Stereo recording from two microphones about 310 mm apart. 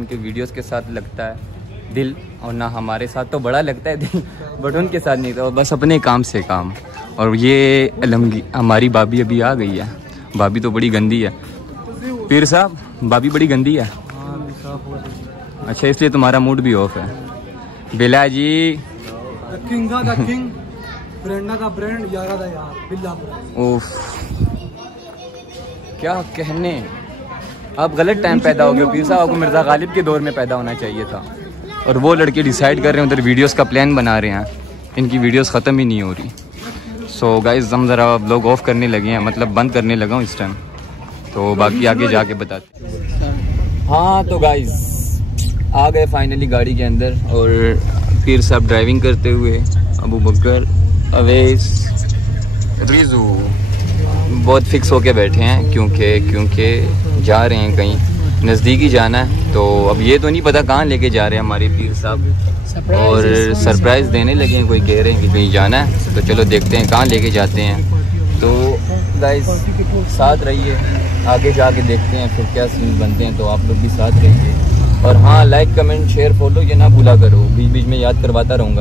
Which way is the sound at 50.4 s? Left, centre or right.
Centre.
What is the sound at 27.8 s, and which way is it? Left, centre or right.
Speech, centre.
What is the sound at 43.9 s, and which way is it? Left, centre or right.
Speech, centre.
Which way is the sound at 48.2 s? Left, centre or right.
Centre.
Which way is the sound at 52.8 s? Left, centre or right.
Centre.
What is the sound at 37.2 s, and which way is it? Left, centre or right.
Speech, centre.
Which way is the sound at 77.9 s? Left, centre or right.
Centre.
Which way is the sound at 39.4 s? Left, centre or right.
Centre.